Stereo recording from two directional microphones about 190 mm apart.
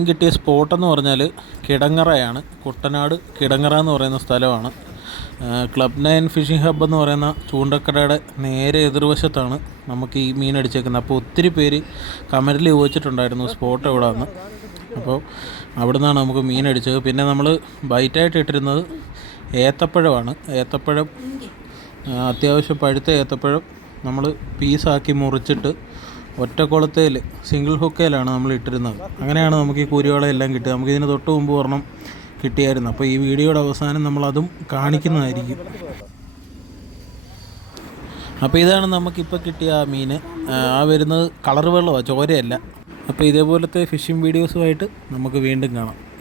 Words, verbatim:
കിട്ടിയ സ്പോട്ടെന്ന് പറഞ്ഞാൽ കിടങ്ങറയാണ്. കുട്ടനാട് കിടങ്ങറ എന്ന് പറയുന്ന സ്ഥലമാണ്. ക്ലബ് നയൻ ഫിഷിംഗ് ഹബ്ബ് എന്ന് പറയുന്ന ചൂണ്ടക്കടയുടെ നേരെ എതിർവശത്താണ് നമുക്ക് ഈ മീൻ അടിച്ചേക്കുന്നത്. അപ്പോൾ ഒത്തിരി പേര് കമൻറ്റിൽ ചോദിച്ചിട്ടുണ്ടായിരുന്നു സ്പോട്ട് എവിടെയാണെന്ന്. അപ്പോൾ അവിടെ നിന്നാണ് നമുക്ക് മീൻ അടിച്ചത്. പിന്നെ നമ്മൾ ബൈറ്റായിട്ട് ഇട്ടിരുന്നത് ഏത്തപ്പഴമാണ്. ഏത്തപ്പഴം അത്യാവശ്യം പഴുത്ത ഏത്തപ്പഴം നമ്മൾ പീസാക്കി മുറിച്ചിട്ട് ഒറ്റക്കുളത്തേൽ സിംഗിൾ ഹുക്കയിലാണ് നമ്മൾ ഇട്ടിരുന്നത്. അങ്ങനെയാണ് നമുക്ക് ഈ കൂരിവള എല്ലാം കിട്ടുക. നമുക്കിതിന് തൊട്ട് മുമ്പ് ഒരെണ്ണം കിട്ടിയായിരുന്നു. അപ്പോൾ ഈ വീഡിയോയുടെ അവസാനം നമ്മളതും കാണിക്കുന്നതായിരിക്കും. അപ്പോൾ ഇതാണ് നമുക്കിപ്പോൾ കിട്ടിയ ആ മീൻ. ആ വരുന്നത് കളർ വെള്ളമാണ്, ചോരയല്ല. അപ്പോൾ ഇതേപോലത്തെ ഫിഷിംഗ് വീഡിയോസുമായിട്ട് നമുക്ക് വീണ്ടും കാണാം.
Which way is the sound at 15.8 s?
35° right (ahead or behind).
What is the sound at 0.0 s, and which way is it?
Speech, 40° right (ahead or behind).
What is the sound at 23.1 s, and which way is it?
A man's voice, 25° right (ahead or behind).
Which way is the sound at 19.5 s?
35° right (ahead or behind).